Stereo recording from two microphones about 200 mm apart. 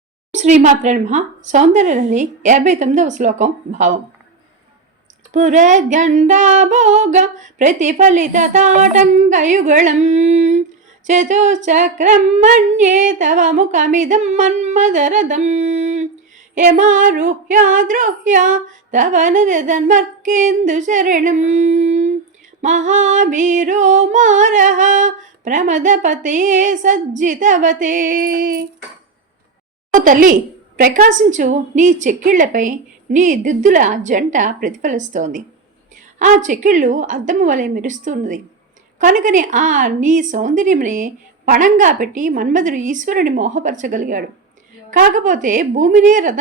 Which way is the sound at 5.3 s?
40° right (ahead or behind).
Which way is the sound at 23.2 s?
40° right (ahead or behind).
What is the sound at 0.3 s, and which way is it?
Speech, 35° right (ahead or behind).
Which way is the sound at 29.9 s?
40° right (ahead or behind).